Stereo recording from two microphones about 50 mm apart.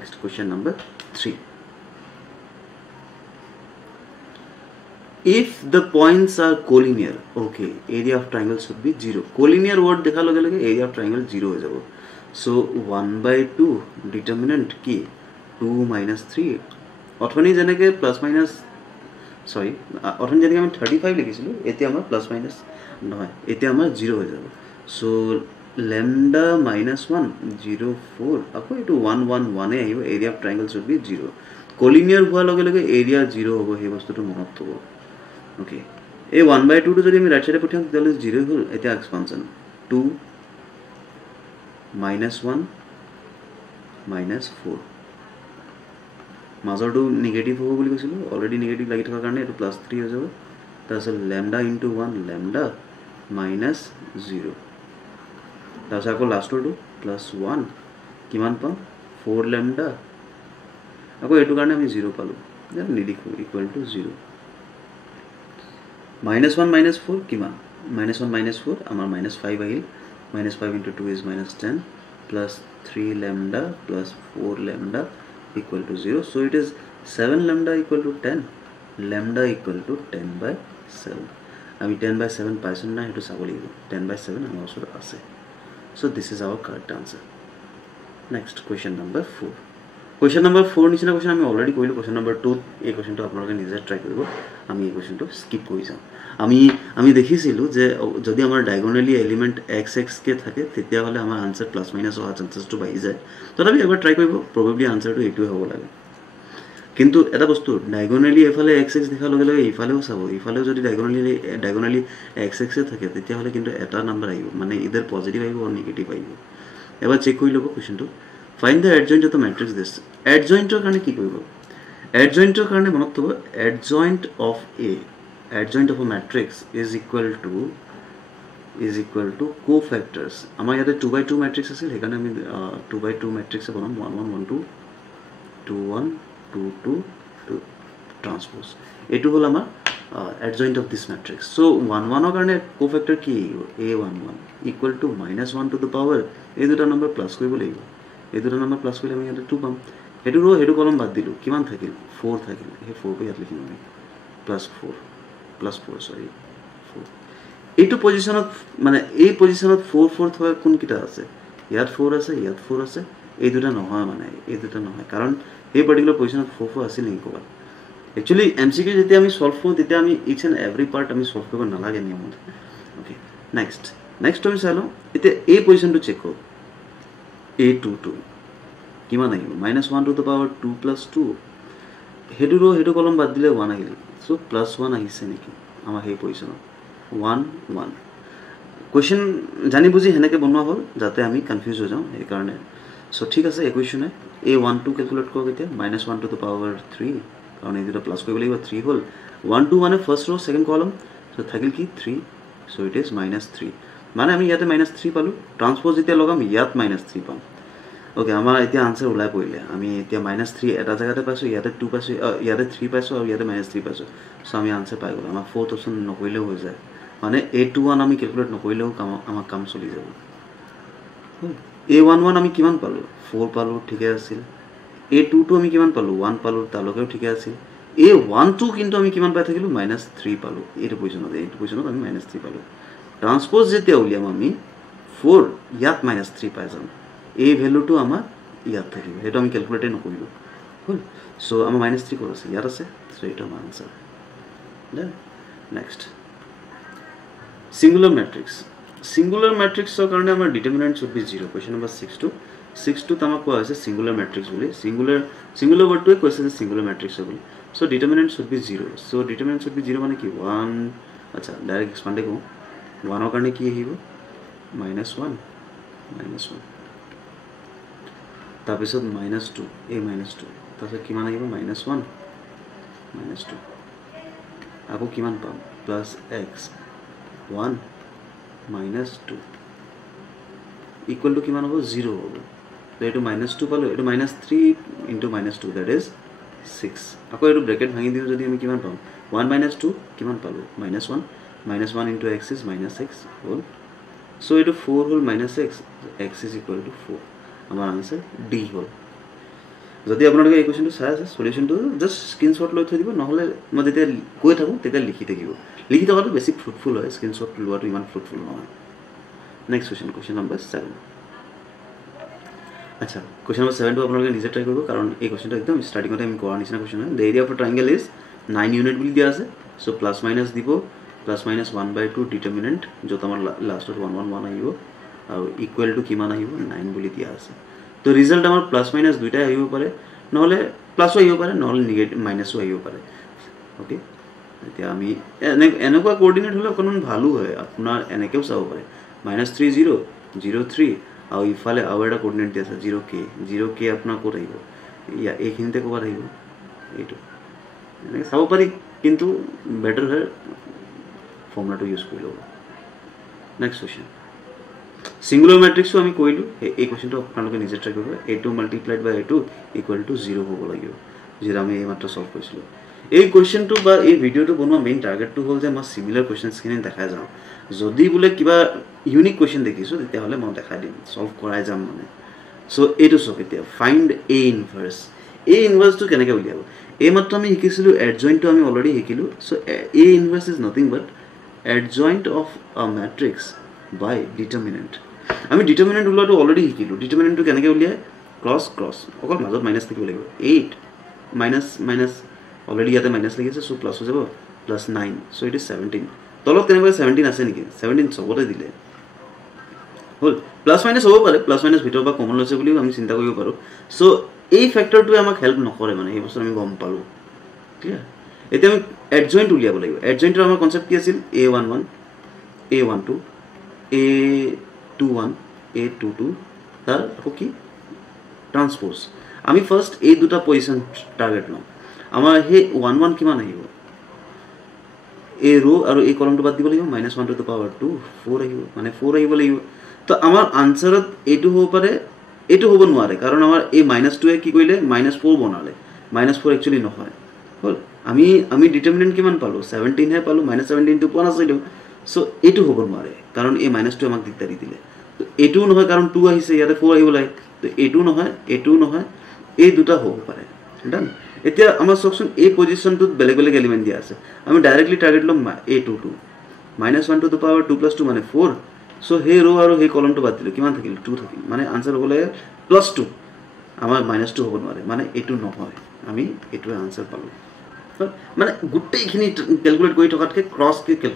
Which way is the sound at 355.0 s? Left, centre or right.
Left.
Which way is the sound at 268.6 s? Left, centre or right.
Centre.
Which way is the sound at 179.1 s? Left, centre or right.
Centre.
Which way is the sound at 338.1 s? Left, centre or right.
Centre.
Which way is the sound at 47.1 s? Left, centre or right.
Centre.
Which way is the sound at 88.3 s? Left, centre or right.
Left.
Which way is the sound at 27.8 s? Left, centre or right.
Centre.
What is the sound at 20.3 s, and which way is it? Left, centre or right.
Speech, centre.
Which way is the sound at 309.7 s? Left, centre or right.
Centre.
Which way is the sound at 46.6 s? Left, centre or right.
Centre.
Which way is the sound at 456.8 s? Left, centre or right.
Centre.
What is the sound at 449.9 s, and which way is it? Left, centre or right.
A man's voice, centre.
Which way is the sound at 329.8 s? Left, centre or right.
Centre.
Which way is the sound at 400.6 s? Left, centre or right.
Centre.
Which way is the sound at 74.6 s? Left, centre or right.
Centre.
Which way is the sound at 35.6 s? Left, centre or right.
Left.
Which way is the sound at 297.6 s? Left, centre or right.
Centre.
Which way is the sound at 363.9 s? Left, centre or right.
Centre.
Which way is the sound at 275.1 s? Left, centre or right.
Centre.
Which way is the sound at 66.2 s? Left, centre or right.
Centre.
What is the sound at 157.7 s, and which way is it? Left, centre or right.
A man's voice, left.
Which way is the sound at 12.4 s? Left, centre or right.
Centre.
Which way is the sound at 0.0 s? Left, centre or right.
Centre.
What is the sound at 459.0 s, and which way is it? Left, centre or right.
A man's voice, left.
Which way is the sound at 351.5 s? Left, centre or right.
Centre.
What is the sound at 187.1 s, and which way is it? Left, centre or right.
Speech, centre.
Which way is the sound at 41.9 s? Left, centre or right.
Centre.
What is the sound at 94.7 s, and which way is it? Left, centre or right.
A man's voice, centre.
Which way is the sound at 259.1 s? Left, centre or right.
Centre.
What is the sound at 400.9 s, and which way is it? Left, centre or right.
A man's voice, centre.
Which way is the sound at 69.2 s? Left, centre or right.
Centre.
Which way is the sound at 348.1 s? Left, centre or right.
Left.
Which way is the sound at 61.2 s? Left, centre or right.
Centre.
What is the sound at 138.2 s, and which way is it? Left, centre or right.
Speech, centre.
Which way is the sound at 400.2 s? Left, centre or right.
Centre.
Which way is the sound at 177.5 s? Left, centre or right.
Centre.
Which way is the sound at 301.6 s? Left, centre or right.
Centre.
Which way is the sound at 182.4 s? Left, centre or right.
Centre.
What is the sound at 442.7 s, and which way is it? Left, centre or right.
Speech, centre.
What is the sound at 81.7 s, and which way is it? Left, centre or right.
Speech, centre.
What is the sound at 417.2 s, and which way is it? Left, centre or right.
Speech, centre.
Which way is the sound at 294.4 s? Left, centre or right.
Centre.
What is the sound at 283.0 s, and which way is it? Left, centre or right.
A man's voice, centre.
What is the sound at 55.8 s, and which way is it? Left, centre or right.
Speech, centre.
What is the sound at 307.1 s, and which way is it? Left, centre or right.
Speech, left.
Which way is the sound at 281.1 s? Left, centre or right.
Centre.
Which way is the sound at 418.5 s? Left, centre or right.
Centre.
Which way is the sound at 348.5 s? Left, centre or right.
Centre.